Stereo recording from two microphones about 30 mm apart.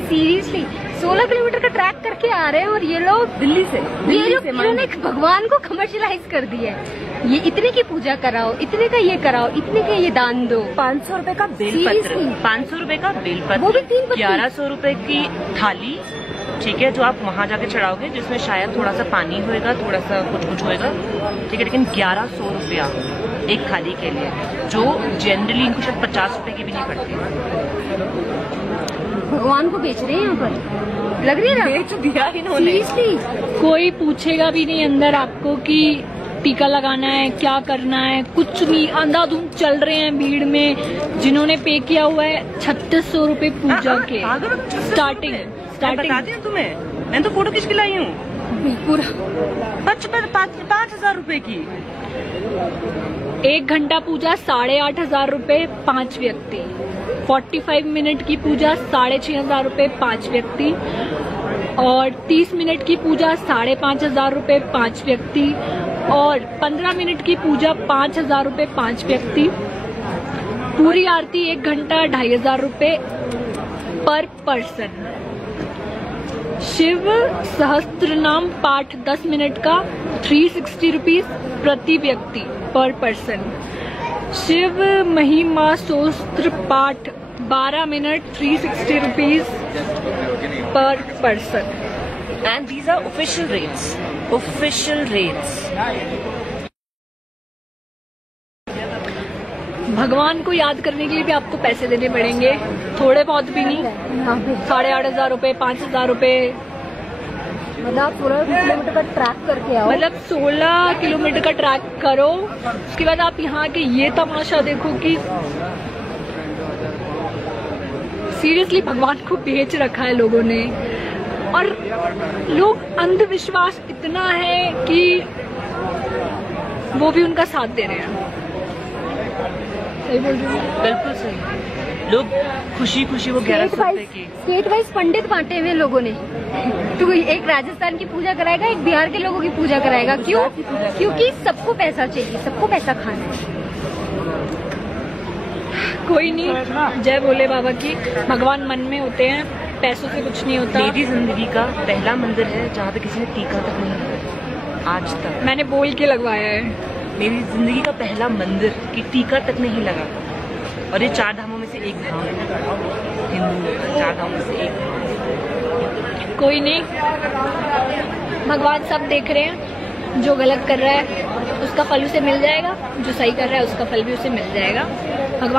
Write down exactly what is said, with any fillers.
Seriously सोलह kilometre का track करके आ रहे हैं और ये लोग दिल्ली से ये लोग इन्होंने भगवान को कमर्शियलाइज कर दिया है। ये इतने की पूजा कराओ, इतने का ये कराओ, इतने का ये दान दो। पाँच सौ रूपये का बेलपत्र, पाँच सौ रूपये का बेलपत्र, वो भी तीन ग्यारह सौ रूपये की थाली, ठीक है, जो आप वहाँ जाके चढ़ाओगे, जिसमें शायद थोड़ा सा पानी होएगा, थोड़ा सा कुछ कुछ होएगा, ठीक है, लेकिन ग्यारह सौ रुपया एक थाली के लिए, जो जनरली इनको शायद पचास रुपए की भी नहीं पड़ती। भगवान को बेच रहे हैं यहाँ पर, लग रही है ना, बेच दिया इन्होंने। कोई पूछेगा भी नहीं अंदर आपको कि टीका लगाना है, क्या करना है, कुछ नहीं, अंधाधुंध चल रहे हैं भीड़ में। जिन्होंने पे किया हुआ है छत्तीस सौ रूपये पूजा के स्टार्टिंग स्टार्टिंग बताती हूँ तुम्हें, मैंने तो फोटो खींच के लाई हूँ पूरा पचपन पाँच हजार रूपए की। एक घंटा पूजा साढ़े आठ हजार रूपए पांच व्यक्ति, फोर्टी फाइव मिनट की पूजा साढ़े छह हजार रूपए पांच व्यक्ति, और तीस मिनट की पूजा साढ़े पाँच हजार रूपए पांच व्यक्ति, और पंद्रह मिनट की पूजा पाँच हजार रूपए पांच व्यक्ति। पूरी आरती एक घंटा ढाई हजार रूपए पर पर्सन। शिव सहस्त्र नाम पाठ दस मिनट का थ्री सिक्सटी रुपीज प्रति व्यक्ति पर पर्सन। शिव महिमा स्तोत्र पाठ बारह minute three sixty rupees per person. And these are official rates, official rates. भगवान को याद करने के लिए भी आपको पैसे देने पड़ेंगे, थोड़े बहुत भी नहीं, साढ़े आठ हजार रूपये पाँच हजार रूपये। मतलब सोलह किलोमीटर का ट्रैक करके आओ, मतलब सोलह किलोमीटर का ट्रैक करो, उसके बाद आप यहाँ के ये तमाशा देखो कि सीरियसली भगवान को बेच रखा है लोगों ने। और लोग अंधविश्वास इतना है कि वो भी उनका साथ दे रहे हैं। सही बोल रही हूँ? बिल्कुल सही। लोग खुशी खुशी वो ग्यारह सौ रुपए की स्टेट वाइज पंडित बांटे हुए लोगों ने। तो एक राजस्थान की पूजा कराएगा, एक बिहार के लोगों की पूजा कराएगा। क्यों? क्योंकि सबको पैसा चाहिए, सबको पैसा खाना है। कोई नहीं, जय भोले बाबा की। भगवान मन में होते हैं, पैसों से कुछ नहीं होता। मेरी जिंदगी का पहला मंदिर है जहाँ पे किसी ने टीका तक नहीं लगाया आज तक। मैंने बोल के लगवाया है। मेरी जिंदगी का पहला मंदिर की टीका तक नहीं लगा, और ये चार धामों में से एक धाम है, हिंदू चार धामों में से एक धाम। कोई नहीं, भगवान सब देख रहे हैं। जो गलत कर रहा है उसका फल उसे मिल जाएगा, जो सही कर रहा है उसका फल भी उसे मिल जाएगा। भगवान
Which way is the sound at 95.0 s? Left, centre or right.
Right.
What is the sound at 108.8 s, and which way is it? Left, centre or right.
A woman's voice, left.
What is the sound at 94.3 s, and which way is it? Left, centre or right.
Speech, right.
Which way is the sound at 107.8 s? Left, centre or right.
Left.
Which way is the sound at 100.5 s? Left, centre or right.
Centre.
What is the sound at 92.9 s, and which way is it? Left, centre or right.
A woman's voice, centre.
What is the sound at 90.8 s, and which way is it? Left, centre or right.
A woman's voice, centre.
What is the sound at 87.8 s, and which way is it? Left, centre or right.
A woman's voice, centre.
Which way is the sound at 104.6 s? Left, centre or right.
Centre.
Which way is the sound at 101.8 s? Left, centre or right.
Centre.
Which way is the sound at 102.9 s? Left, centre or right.
Centre.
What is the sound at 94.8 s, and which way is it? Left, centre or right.
Speech, right.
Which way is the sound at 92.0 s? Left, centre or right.
Right.